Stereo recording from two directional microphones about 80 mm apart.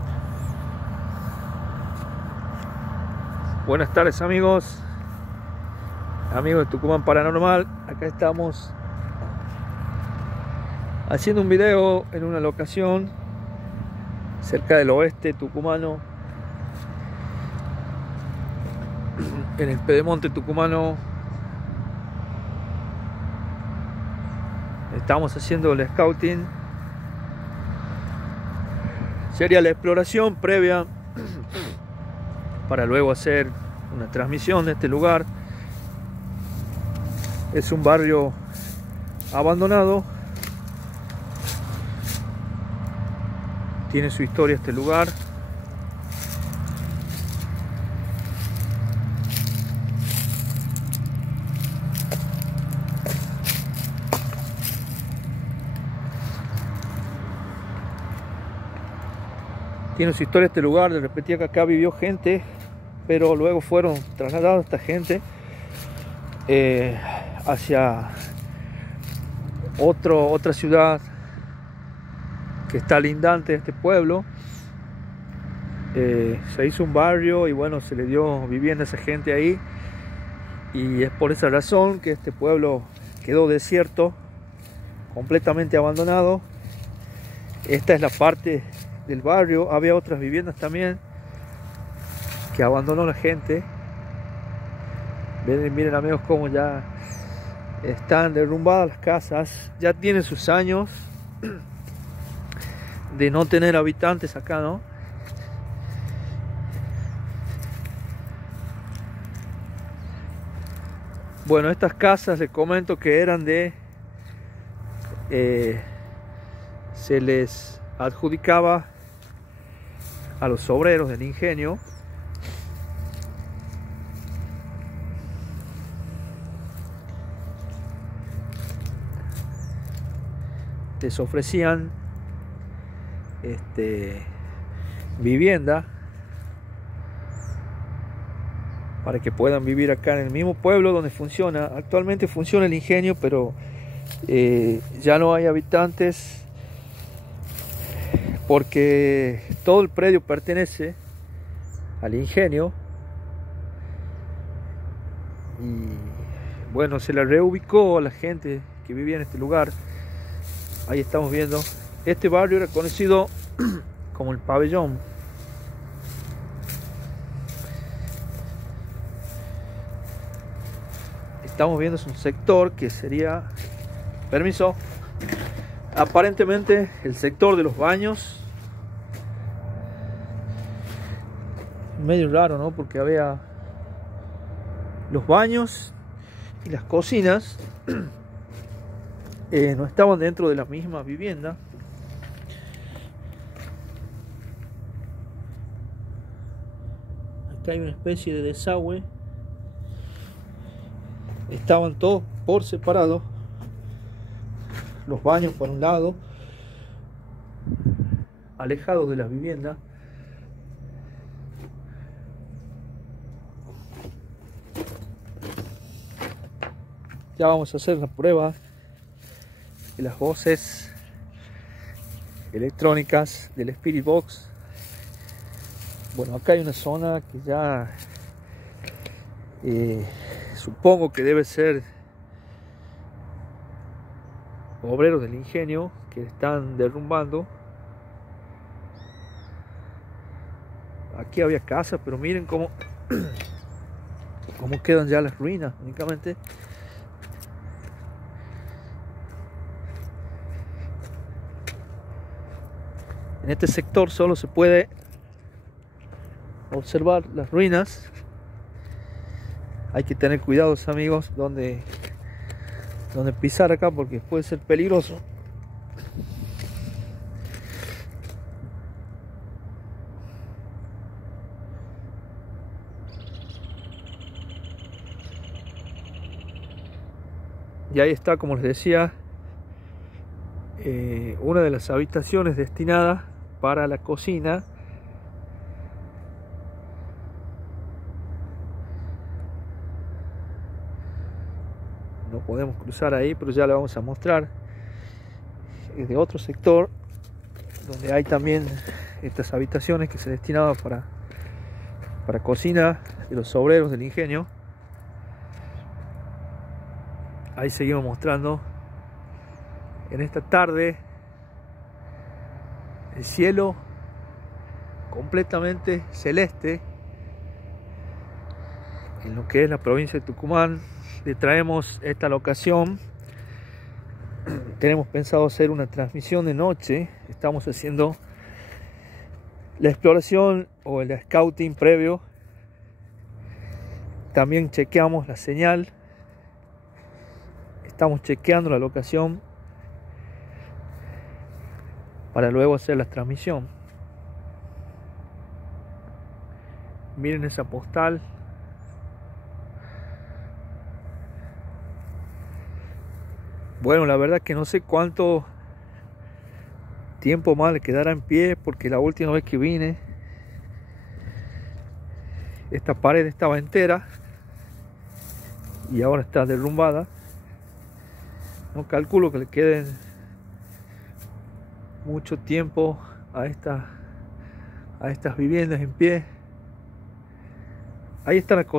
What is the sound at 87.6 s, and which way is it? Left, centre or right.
Speech, centre.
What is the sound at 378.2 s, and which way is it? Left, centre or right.
Speech, centre.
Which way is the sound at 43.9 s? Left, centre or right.
Right.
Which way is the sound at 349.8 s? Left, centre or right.
Left.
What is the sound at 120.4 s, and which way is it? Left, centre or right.
Speech, left.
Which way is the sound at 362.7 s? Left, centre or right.
Left.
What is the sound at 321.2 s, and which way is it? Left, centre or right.
Speech, left.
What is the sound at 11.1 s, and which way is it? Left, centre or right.
Speech, centre.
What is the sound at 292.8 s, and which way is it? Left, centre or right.
Speech, left.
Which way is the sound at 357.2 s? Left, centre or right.
Left.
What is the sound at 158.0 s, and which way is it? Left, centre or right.
Speech, left.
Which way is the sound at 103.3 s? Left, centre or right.
Centre.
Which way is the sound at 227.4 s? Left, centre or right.
Right.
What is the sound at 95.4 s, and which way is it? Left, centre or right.
A man's voice, left.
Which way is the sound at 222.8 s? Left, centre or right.
Right.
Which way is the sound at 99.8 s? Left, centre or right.
Centre.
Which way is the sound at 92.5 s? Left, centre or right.
Left.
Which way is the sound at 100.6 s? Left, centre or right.
Left.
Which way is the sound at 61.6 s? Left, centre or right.
Left.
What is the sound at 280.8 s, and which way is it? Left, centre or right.
Speech, centre.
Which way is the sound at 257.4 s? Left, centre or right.
Centre.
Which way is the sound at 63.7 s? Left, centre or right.
Right.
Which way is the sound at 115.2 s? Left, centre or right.
Left.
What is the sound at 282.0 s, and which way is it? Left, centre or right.
Speech, left.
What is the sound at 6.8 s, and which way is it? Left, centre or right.
Speech, centre.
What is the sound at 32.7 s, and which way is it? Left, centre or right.
Speech, centre.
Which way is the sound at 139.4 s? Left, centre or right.
Left.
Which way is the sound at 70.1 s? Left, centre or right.
Right.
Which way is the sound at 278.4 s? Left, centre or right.
Right.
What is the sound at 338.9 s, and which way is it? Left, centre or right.
Speech, left.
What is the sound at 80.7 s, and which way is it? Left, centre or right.
Speech, left.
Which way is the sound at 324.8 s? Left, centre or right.
Left.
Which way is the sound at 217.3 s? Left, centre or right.
Right.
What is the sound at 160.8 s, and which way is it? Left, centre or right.
Speech, centre.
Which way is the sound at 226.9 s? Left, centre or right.
Right.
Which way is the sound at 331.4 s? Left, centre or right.
Left.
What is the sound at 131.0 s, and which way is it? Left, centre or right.
Speech, centre.